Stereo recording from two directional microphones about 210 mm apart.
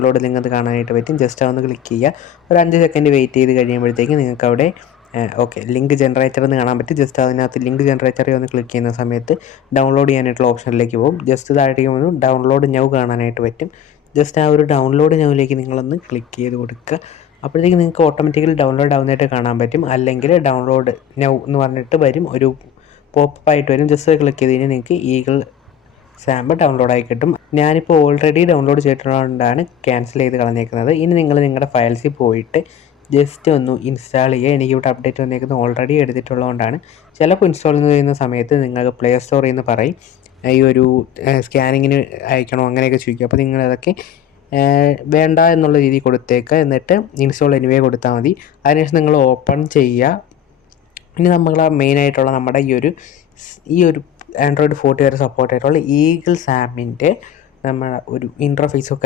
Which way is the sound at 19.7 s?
30° left (ahead or behind).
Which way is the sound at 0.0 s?
35° left (ahead or behind).